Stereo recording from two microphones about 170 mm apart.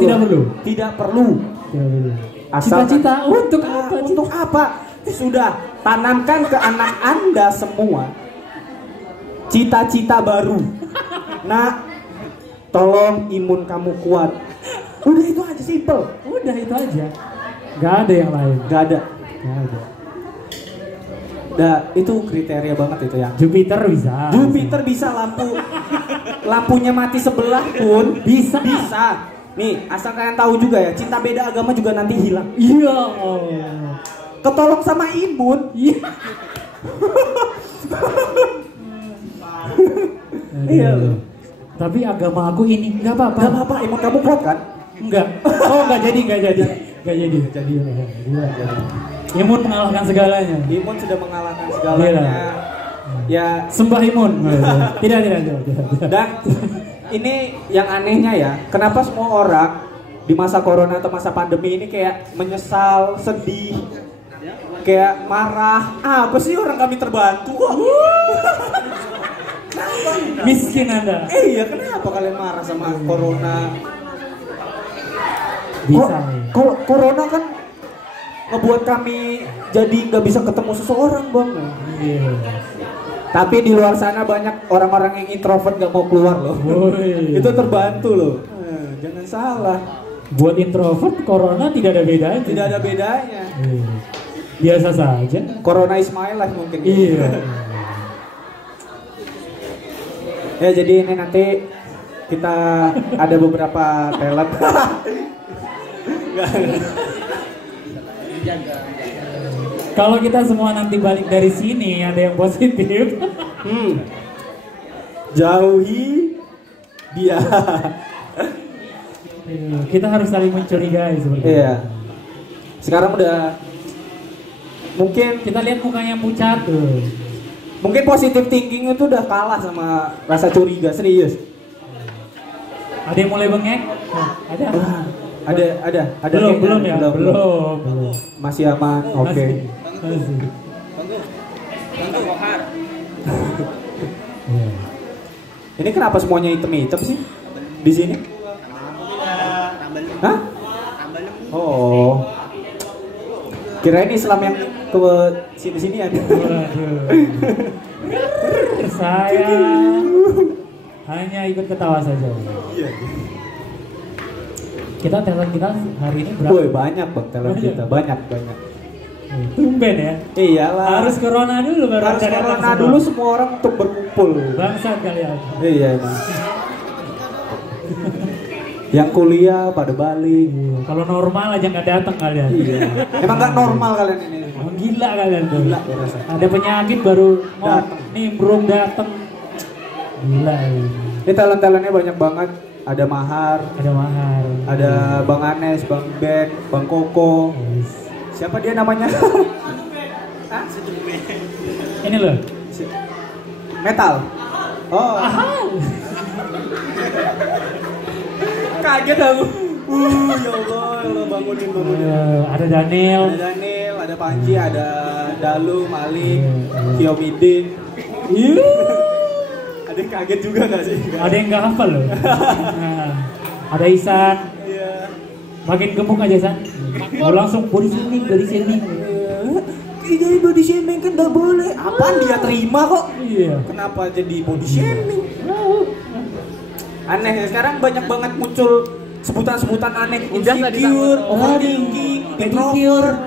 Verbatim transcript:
Tidak perlu. Tidak perlu. Tidak perlu. Cita-cita untuk apa? Untuk apa? Sudah tanamkan ke anak Anda semua cita-cita baru. Nah, tolong imun kamu kuat. Udah itu aja, simple. Udah itu aja. Gak ada yang lain. Gak ada. Gak ada. Nah, itu kriteria banget itu ya. Jupiter bisa. Jupiter bisa, lampu lampunya mati sebelah pun bisa. Bisa. Nih, asal kalian tahu juga ya, cinta beda agama juga nanti hilang. Iya. Oh. Ketolong sama imun. Iya. Iya loh. Tapi agama aku ini nggak apa-apa. Nggak apa-apa, imun kamu kuat kan? Enggak. Oh, nggak jadi, nggak jadi, nggak jadi, jadi, jadi. Imun mengalahkan segalanya. Imun sudah mengalahkan segalanya. Iya. Ya, sembah imun. Tidak, tidak, tidak, tidak. Dan ini yang anehnya ya, kenapa semua orang di masa corona atau masa pandemi ini kayak menyesal, sedih, kayak marah. Apa sih orang kami terbantu kok? Miskin Anda. Eh iya, kenapa kalian marah sama corona? Bisa nih. Kalau corona kan ngebuat kami jadi nggak bisa ketemu seseorang, Bang. Iya. Tapi di luar sana banyak orang-orang yang introvert gak mau keluar loh. Woy. Itu terbantu loh. Nah, jangan salah. Buat introvert corona tidak ada bedanya. Tidak ada bedanya. Iya. Biasa saja. Corona is my life mungkin. Iya. Ya jadi ini nanti kita ada beberapa talent. Kalau kita semua nanti balik dari sini ada yang positif, hmm. jauhi dia. Kita harus saling mencurigai seperti itu. Iya. Sekarang udah mungkin kita lihat mukanya pucat tuh. Mungkin positive thinking itu udah kalah sama rasa curiga, serius. Ada yang mulai bengek? Ada. Ada, ada, ada. Belum, belum ya, belum, belum. belum. Masih aman, oke. Okay. Masih. Tunggu, tunggu, Kohar. Ini kenapa semuanya hitam-hitam sih di sini? Hah? Oh, kirain Islam yang ke sini-sini ada. Saya hanya ikut ketawa saja. Iya. Kita talent kita hari ini berapa? Woy, banyak bang talent banyak. kita, banyak banyak. Tumben ya? Iyalah. Harus corona dulu baru. Harus corona dulu semua orang untuk berkumpul. Bangsat kalian. Iya emang. Yang kuliah pada balik. Kalau normal aja nggak datang kalian. Iya. Emang nggak normal kalian ini. Emang gila kalian. Gila. Ada penyakit baru mau nimbrung datang. Gila. Ini talent-talentnya banyak banget. Ada Mahar, ada Mahar, ada Bang Anes, Bang Ben, Bang Koko. Yes. Siapa dia namanya? Hah? Ini loh. Metal. Oh. Aha. Kaget aku. Uh, ya Allah, Allah bangunin bangunin. Uh, ada Daniel. Ada Daniel, ada Panji, ada Dalu, Malik, uh, Kiomidin. Iya. Ada yang kaget juga gak sih? Ada yang gak hafal loh. Nah, ada Isan. Iya. Makin gemuk aja San. Mau langsung body shaming, body shaming. Iya. Jadi body shaming kan gak boleh. Apaan dia terima kok? Iya. Kenapa jadi body shaming? Aneh ya, sekarang banyak banget muncul sebutan-sebutan aneh. Insecure, overthinking, introvert.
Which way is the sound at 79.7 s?
15° right (ahead or behind).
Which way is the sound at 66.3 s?
15° right (ahead or behind).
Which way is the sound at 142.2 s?
55° right (ahead or behind).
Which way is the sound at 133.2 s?
15° right (ahead or behind).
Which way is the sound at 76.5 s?
15° right (ahead or behind).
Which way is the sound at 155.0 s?
15° right (ahead or behind).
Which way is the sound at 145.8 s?
15° right (ahead or behind).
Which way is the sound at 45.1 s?
15° right (ahead or behind).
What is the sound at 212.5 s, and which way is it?
Speech, 15° right (ahead or behind).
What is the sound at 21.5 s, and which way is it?
A woman's voice, 15° right (ahead or behind).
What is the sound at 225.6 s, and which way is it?
A man's voice, 15° right (ahead or behind).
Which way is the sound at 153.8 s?
15° right (ahead or behind).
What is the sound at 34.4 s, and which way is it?
Speech, 15° right (ahead or behind).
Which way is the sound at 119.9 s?
15° right (ahead or behind).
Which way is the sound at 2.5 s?
15° right (ahead or behind).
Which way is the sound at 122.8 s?
15° right (ahead or behind).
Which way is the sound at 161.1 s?
15° right (ahead or behind).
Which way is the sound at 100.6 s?
15° right (ahead or behind).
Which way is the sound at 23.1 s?
15° right (ahead or behind).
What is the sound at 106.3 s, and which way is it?
Speech, 15° right (ahead or behind).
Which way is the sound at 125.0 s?
15° right (ahead or behind).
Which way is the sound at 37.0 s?
15° right (ahead or behind).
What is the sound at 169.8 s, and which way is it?
Speech, 15° right (ahead or behind).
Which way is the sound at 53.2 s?
15° right (ahead or behind).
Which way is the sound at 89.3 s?
15° right (ahead or behind).